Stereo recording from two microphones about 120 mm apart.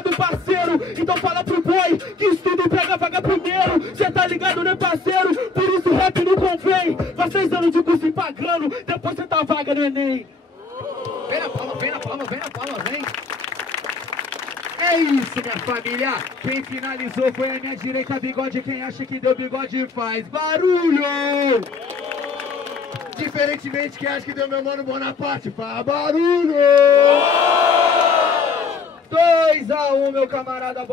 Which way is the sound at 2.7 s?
35° right (ahead or behind).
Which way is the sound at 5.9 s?
35° right (ahead or behind).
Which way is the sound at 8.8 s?
35° right (ahead or behind).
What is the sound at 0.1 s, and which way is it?
Music, 35° right (ahead or behind).